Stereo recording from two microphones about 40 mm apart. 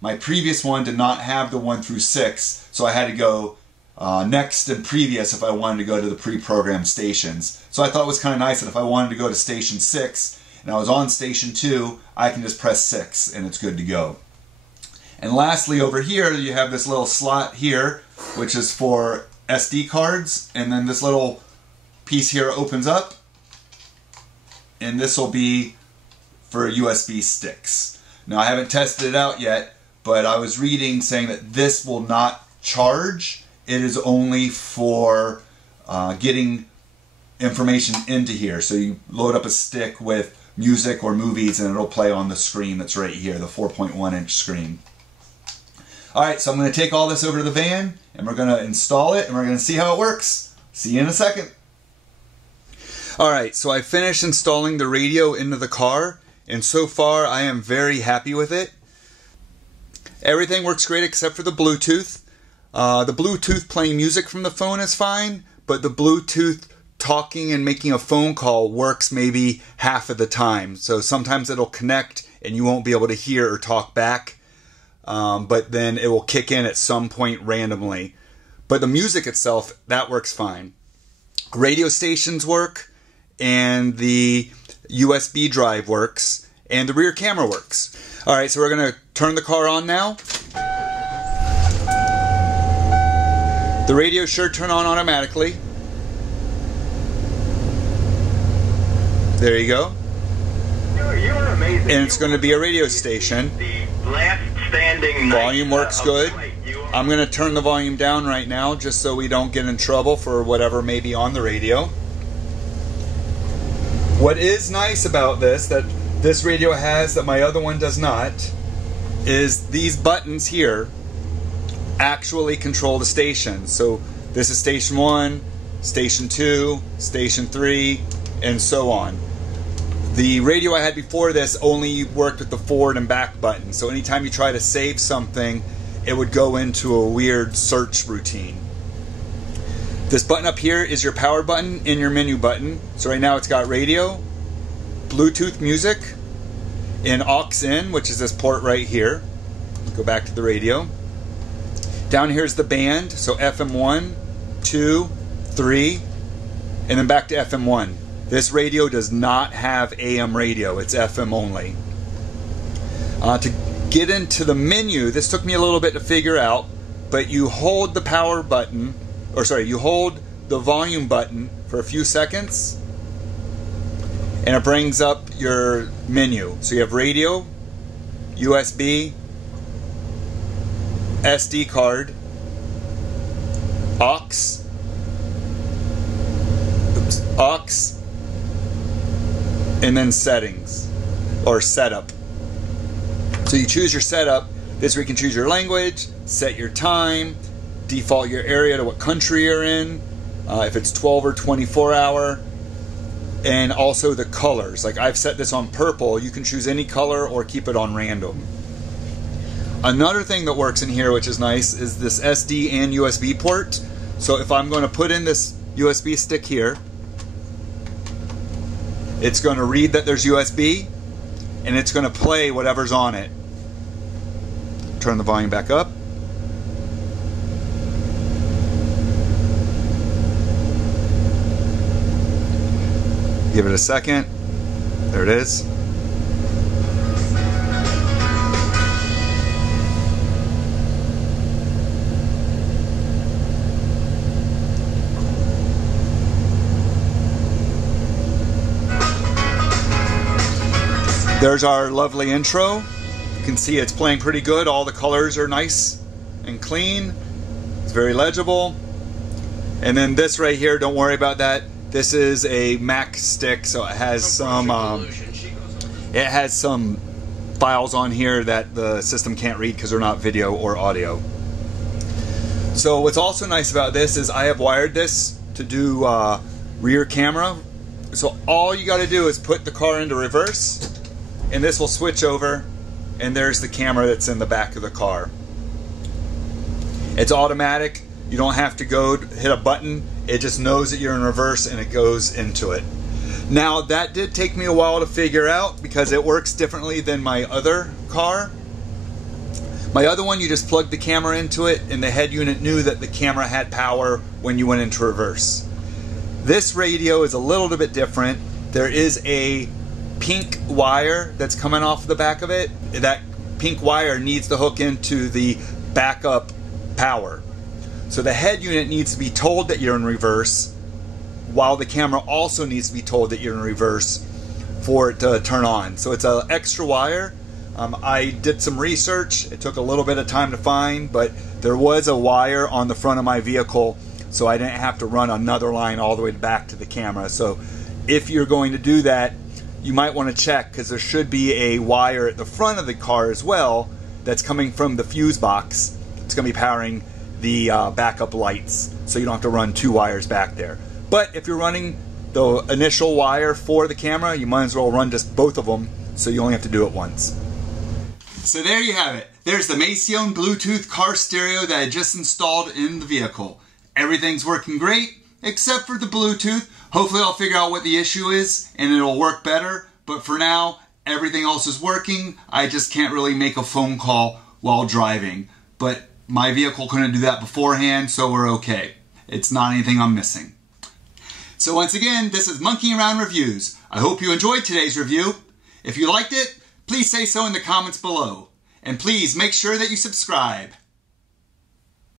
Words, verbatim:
My previous one did not have the one through six, so I had to go uh, next and previous if I wanted to go to the pre-programmed stations. So I thought it was kind of nice that if I wanted to go to station six and I was on station two, I can just press six and it's good to go. And lastly, over here you have this little slot here, which is for S D cards, and then this little piece here opens up, and this will be for U S B sticks. Now I haven't tested it out yet, but I was reading saying that this will not charge. It is only for uh, getting information into here. So you load up a stick with music or movies and it'll play on the screen that's right here, the four point one inch screen. Alright, so I'm going to take all this over to the van and we're going to install it and we're going to see how it works. See you in a second. Alright, so I finished installing the radio into the car, and so far I am very happy with it. Everything works great except for the Bluetooth. Uh, the Bluetooth playing music from the phone is fine, but the Bluetooth talking and making a phone call works maybe half of the time. So sometimes it'll connect and you won't be able to hear or talk back. Um, but then it will kick in at some point randomly. But the music itself, that works fine. Radio stations work, and the U S B drive works, and the rear camera works. Alright, so we're going to turn the car on now. The radio should turn on automatically. There you go. You're, you're amazing. And it's going to be a radio station. The last standing volume works good. I'm going to turn the volume down right now just so we don't get in trouble for whatever may be on the radio. What is nice about this, that this radio has that my other one does not, is these buttons here actually control the station. So this is station one, station two, station three, and so on. The radio I had before this only worked with the forward and back buttons, so anytime you try to save something, it would go into a weird search routine. This button up here is your power button and your menu button. So right now it's got radio, Bluetooth music, and aux in, which is this port right here. Go back to the radio. Down here is the band, so F M one, two, three, and then back to F M one. This radio does not have A M radio, it's F M only. Uh, to get into the menu, this took me a little bit to figure out, but you hold the power button, or sorry, you hold the volume button for a few seconds, and it brings up your menu. So you have radio, U S B, S D card, aux, oops, aux, and then settings, or setup. So you choose your setup. This where you can choose your language, set your time, default your area to what country you're in, uh, if it's twelve or twenty-four hour, and also the colors. Like I've set this on purple. You can choose any color or keep it on random. Another thing that works in here, which is nice, is this S D and U S B port. So if I'm going to put in this U S B stick here, it's going to read that there's U S B, and it's going to play whatever's on it. Turn the volume back up. Give it a second. There it is. There's our lovely intro. You can see it's playing pretty good. All the colors are nice and clean. It's very legible. And then this right here, don't worry about that. This is a Mac stick, so it has some um, it has some files on here that the system can't read because they're not video or audio. So what's also nice about this is I have wired this to do uh, rear camera. So all you got to do is put the car into reverse, and this will switch over, and there's the camera that's in the back of the car. It's automatic. You don't have to go hit a button. It just knows that you're in reverse and it goes into it. Now that did take me a while to figure out because it works differently than my other car. My other one, you just plugged the camera into it and the head unit knew that the camera had power when you went into reverse. This radio is a little bit different. There is a pink wire that's coming off the back of it. That pink wire needs to hook into the backup power. So the head unit needs to be told that you're in reverse, while the camera also needs to be told that you're in reverse for it to turn on. So it's an extra wire. Um, I did some research. It took a little bit of time to find, but there was a wire on the front of my vehicle, so I didn't have to run another line all the way back to the camera. So if you're going to do that, you might want to check, because there should be a wire at the front of the car as well that's coming from the fuse box. It's going to be powering the uh, backup lights, so you don't have to run two wires back there. But if you're running the initial wire for the camera, you might as well run just both of them, so you only have to do it once. So there you have it. There's the Macione Bluetooth car stereo that I just installed in the vehicle. Everything's working great, except for the Bluetooth. Hopefully I'll figure out what the issue is and it'll work better, but for now, everything else is working. I just can't really make a phone call while driving. But my vehicle couldn't do that beforehand, so we're okay. It's not anything I'm missing. So once again, this is Monkeying Around Reviews. I hope you enjoyed today's review. If you liked it, please say so in the comments below. And please make sure that you subscribe.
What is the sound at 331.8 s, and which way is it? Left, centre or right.
Speech, left.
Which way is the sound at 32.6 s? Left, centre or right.
Right.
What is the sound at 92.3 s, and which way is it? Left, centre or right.
Vehicle, centre.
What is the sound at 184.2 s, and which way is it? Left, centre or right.
Speech, left.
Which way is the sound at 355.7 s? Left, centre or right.
Left.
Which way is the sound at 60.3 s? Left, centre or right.
Left.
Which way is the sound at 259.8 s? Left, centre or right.
Centre.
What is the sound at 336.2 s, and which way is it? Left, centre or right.
Speech, left.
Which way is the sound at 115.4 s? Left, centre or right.
Left.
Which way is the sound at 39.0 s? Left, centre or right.
Centre.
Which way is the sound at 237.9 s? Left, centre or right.
Centre.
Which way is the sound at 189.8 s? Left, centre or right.
Left.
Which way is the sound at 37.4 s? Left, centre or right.
Right.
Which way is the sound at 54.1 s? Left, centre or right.
Centre.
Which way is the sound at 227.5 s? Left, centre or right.
Centre.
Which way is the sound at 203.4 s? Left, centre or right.
Left.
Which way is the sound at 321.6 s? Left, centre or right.
Left.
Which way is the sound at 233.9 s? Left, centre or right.
Centre.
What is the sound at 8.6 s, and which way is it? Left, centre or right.
Speech, centre.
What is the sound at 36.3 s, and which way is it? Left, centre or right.
Speech, centre.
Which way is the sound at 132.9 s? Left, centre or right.
Left.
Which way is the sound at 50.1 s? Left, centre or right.
Right.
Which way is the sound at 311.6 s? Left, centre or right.
Left.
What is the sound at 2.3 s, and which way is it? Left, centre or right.
Speech, right.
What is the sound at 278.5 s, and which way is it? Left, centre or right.
Speech, left.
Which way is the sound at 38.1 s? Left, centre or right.
Centre.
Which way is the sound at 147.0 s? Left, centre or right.
Left.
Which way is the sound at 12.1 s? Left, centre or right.
Centre.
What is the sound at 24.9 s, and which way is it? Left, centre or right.
Speech, centre.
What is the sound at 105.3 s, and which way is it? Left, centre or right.
Speech, left.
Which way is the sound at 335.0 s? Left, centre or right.
Left.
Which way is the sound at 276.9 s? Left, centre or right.
Left.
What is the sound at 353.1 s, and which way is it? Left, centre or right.
Speech, left.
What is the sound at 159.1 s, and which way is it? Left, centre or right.
Speech, left.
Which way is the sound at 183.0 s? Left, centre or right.
Centre.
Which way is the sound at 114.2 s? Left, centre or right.
Left.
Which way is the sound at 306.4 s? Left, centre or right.
Left.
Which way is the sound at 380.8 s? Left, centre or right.
Centre.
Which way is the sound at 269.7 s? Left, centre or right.
Centre.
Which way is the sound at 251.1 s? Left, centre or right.
Left.